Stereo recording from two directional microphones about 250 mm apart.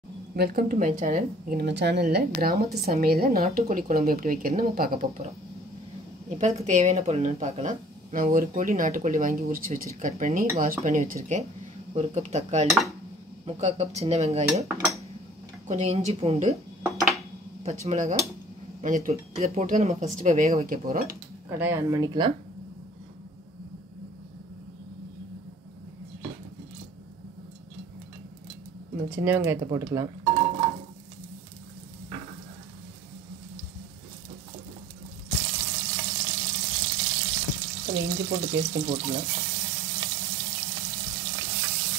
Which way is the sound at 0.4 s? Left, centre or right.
Right.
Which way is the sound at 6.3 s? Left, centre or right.
Right.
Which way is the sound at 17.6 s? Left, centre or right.
Right.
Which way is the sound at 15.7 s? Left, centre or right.
Right.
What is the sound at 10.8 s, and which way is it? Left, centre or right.
Speech, right.